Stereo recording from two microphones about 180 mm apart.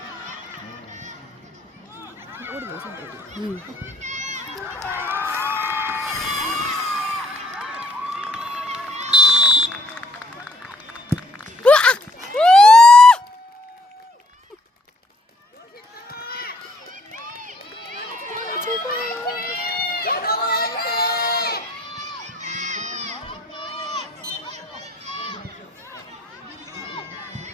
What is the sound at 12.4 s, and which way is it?
Emergency vehicle, 5° left (ahead or behind).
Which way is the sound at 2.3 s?
15° right (ahead or behind).